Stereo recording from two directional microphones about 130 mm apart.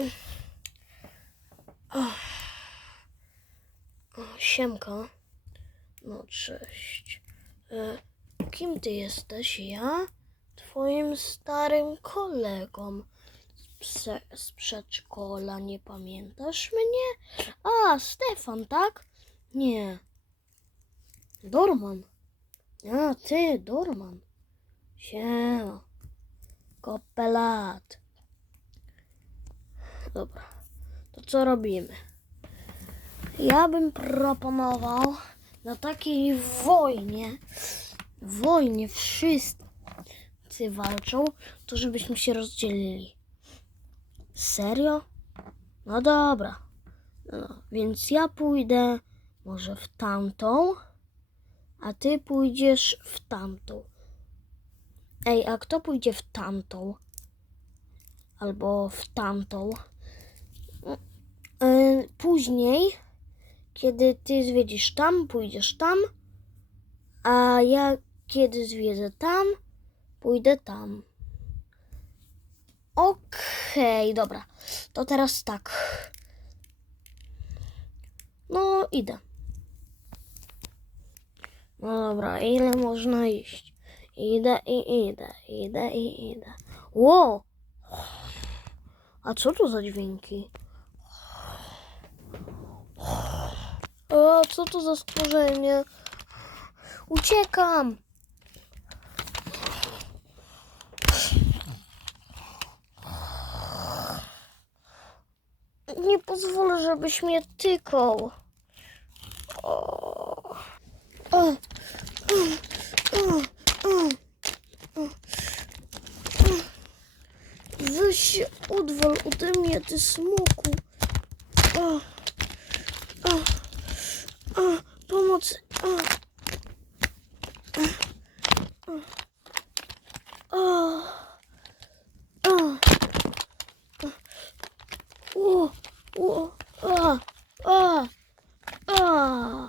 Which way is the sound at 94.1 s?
40° left (ahead or behind).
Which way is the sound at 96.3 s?
25° left (ahead or behind).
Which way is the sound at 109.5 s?
5° left (ahead or behind).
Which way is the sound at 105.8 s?
10° left (ahead or behind).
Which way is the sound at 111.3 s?
20° right (ahead or behind).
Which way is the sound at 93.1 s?
Centre (ahead or behind).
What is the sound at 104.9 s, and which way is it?
Gasp, 5° left (ahead or behind).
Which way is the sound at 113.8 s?
25° right (ahead or behind).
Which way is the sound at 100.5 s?
15° left (ahead or behind).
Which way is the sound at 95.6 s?
30° left (ahead or behind).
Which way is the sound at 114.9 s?
20° right (ahead or behind).